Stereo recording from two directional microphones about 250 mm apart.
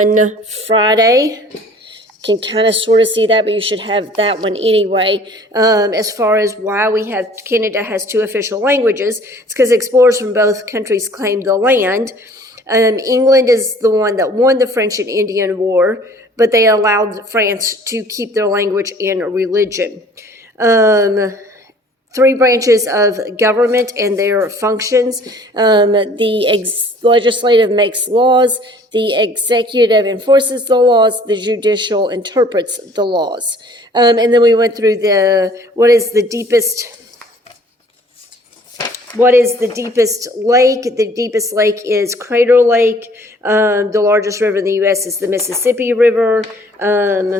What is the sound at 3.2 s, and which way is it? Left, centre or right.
Speech, right.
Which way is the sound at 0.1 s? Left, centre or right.
Right.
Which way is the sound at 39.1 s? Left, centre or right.
Centre.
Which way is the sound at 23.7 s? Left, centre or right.
Centre.